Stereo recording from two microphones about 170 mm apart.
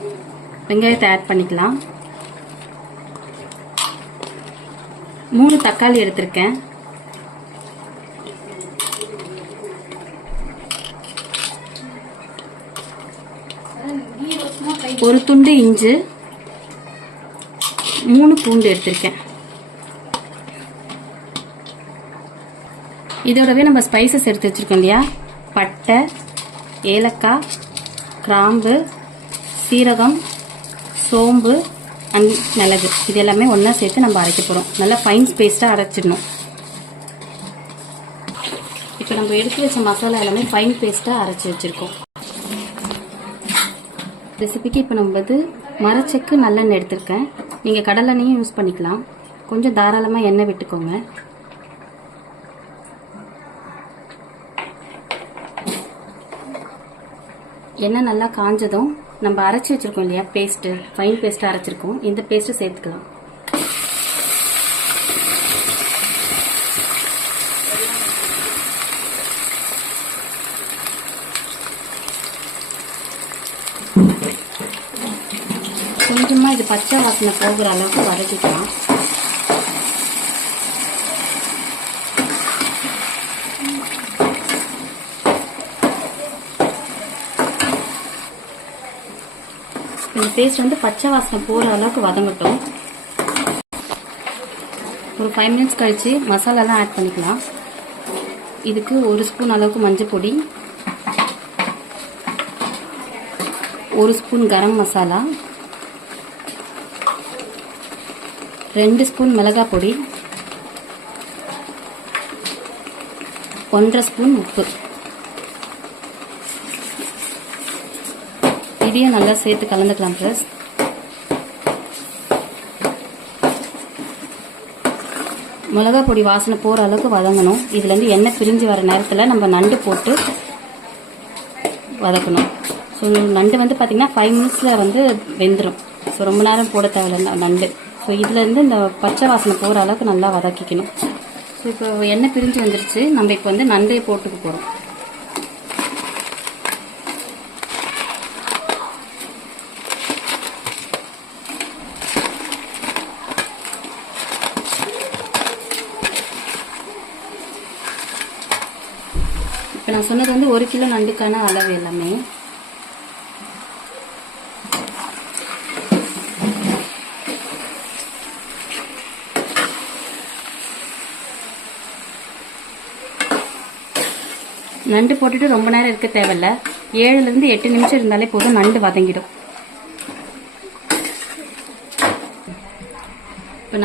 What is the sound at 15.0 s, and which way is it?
Speech, 55° right (ahead or behind).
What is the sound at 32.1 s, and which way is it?
Speech, 45° right (ahead or behind).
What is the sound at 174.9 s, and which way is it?
Speech, 60° right (ahead or behind).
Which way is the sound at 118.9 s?
50° right (ahead or behind).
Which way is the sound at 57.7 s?
60° right (ahead or behind).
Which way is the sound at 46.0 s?
55° right (ahead or behind).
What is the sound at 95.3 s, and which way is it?
Speech, 55° right (ahead or behind).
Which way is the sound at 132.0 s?
40° right (ahead or behind).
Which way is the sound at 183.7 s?
65° right (ahead or behind).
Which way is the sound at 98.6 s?
55° right (ahead or behind).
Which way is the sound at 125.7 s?
45° right (ahead or behind).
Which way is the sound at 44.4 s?
55° right (ahead or behind).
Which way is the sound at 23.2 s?
55° right (ahead or behind).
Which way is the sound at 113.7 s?
45° right (ahead or behind).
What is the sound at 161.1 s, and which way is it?
Stir, 50° right (ahead or behind).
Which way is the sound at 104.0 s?
50° right (ahead or behind).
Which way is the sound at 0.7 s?
50° right (ahead or behind).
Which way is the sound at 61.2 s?
75° right (ahead or behind).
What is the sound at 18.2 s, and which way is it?
Speech, 50° right (ahead or behind).